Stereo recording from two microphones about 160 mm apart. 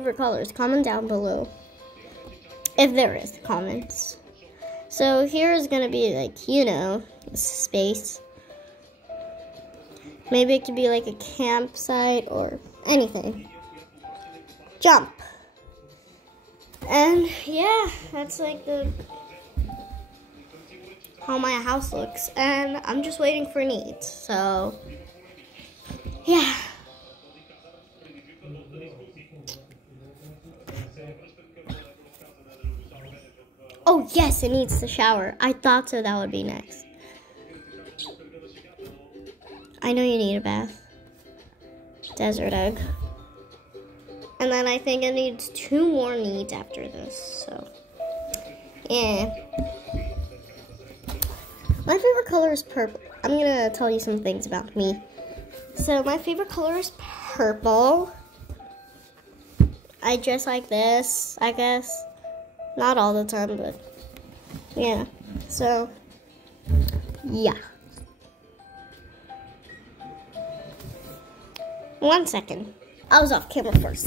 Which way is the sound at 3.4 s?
10° left (ahead or behind).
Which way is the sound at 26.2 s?
5° left (ahead or behind).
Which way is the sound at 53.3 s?
20° left (ahead or behind).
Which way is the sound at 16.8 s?
5° left (ahead or behind).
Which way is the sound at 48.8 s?
5° right (ahead or behind).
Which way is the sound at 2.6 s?
5° left (ahead or behind).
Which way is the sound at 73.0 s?
30° left (ahead or behind).